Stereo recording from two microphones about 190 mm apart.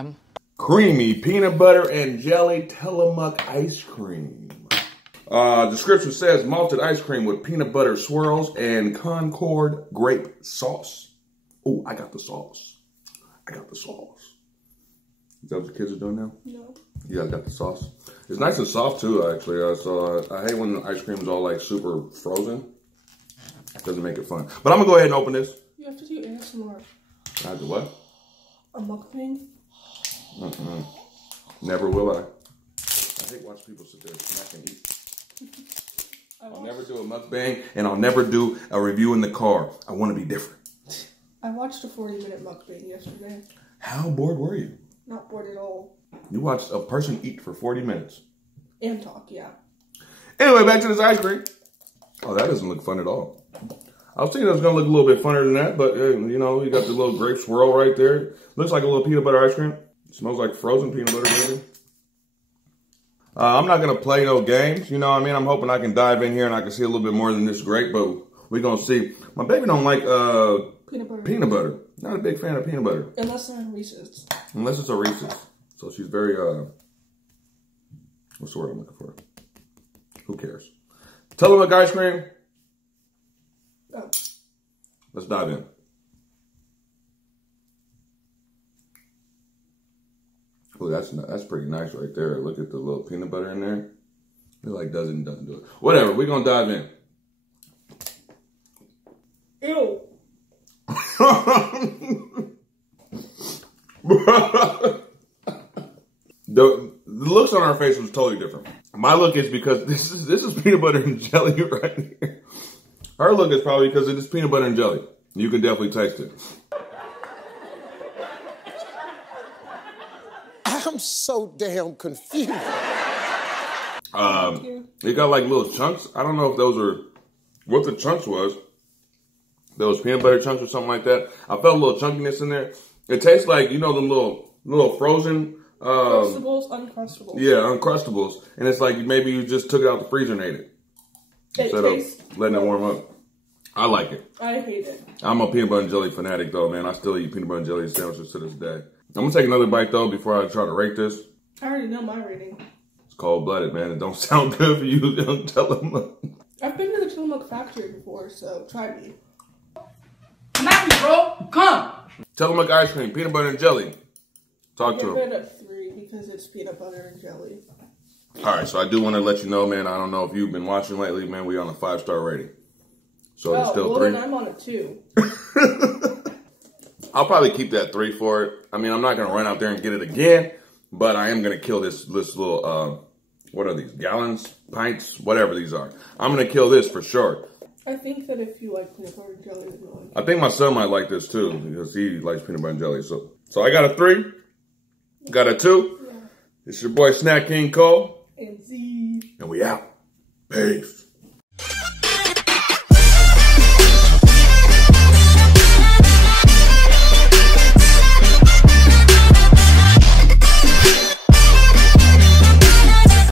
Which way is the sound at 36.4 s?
25° right (ahead or behind).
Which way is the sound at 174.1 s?
25° right (ahead or behind).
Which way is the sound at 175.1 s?
10° left (ahead or behind).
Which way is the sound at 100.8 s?
10° left (ahead or behind).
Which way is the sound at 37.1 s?
10° left (ahead or behind).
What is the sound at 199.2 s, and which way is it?
Speech, 5° left (ahead or behind).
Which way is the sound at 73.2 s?
25° right (ahead or behind).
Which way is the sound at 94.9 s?
10° left (ahead or behind).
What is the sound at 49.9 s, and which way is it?
Speech, 10° left (ahead or behind).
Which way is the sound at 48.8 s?
25° right (ahead or behind).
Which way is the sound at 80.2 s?
10° left (ahead or behind).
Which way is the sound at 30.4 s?
20° left (ahead or behind).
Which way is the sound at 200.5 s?
5° left (ahead or behind).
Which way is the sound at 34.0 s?
35° left (ahead or behind).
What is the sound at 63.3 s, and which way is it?
Speech, 5° left (ahead or behind).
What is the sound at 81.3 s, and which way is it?
A man's voice, 5° left (ahead or behind).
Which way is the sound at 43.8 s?
Centre (ahead or behind).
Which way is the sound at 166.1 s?
25° right (ahead or behind).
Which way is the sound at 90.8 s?
10° left (ahead or behind).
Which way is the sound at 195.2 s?
10° left (ahead or behind).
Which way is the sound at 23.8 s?
5° left (ahead or behind).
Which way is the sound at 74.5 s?
10° left (ahead or behind).